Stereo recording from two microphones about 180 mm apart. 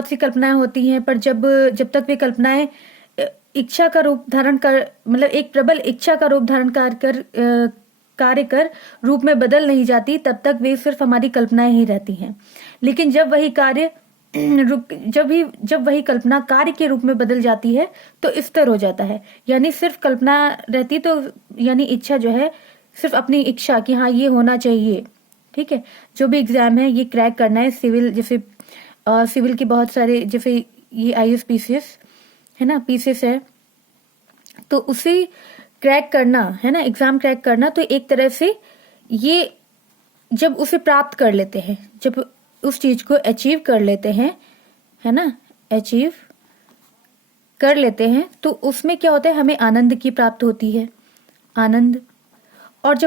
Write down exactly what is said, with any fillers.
सी कल्पनाएं होती हैं, पर जब जब तक वे कल्पनाएं इच्छा का रूप धारण कर मतलब एक प्रबल इच्छा का रूप धारण कर कर कार्य कर रूप में बदल नहीं जाती, तब तक वे सिर्फ हमारी कल्पनाएं ही रहती हैं। लेकिन जब वही कार्य जब भी जब वही कल्पना कार्य के रूप में बदल जाती है तो स्थिर हो जाता है। यानी सिर्फ कल्पना रहती तो यानी इच्छा जो है सिर्फ अपनी इच्छा कि हाँ ये होना चाहिए, ठीक है, जो भी एग्जाम है ये क्रैक करना है, सिविल जैसे आ, सिविल के बहुत सारे जैसे ये I S P C S है ना, पीसीएस है, तो उसे क्रैक करना है ना, एग्जाम क्रैक करना, तो एक तरह से ये जब उसे प्राप्त कर लेते हैं, जब उस चीज को अचीव कर लेते हैं है ना, अचीव कर लेते हैं, तो उसमें क्या होता है, हमें आनंद की प्राप्त होती है, आनंद। और जब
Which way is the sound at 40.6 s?
80° right.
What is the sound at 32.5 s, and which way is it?
Speech, 65° right (ahead or behind).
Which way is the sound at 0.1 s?
75° right (ahead or behind).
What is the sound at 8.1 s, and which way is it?
A woman's voice, 70° right (ahead or behind).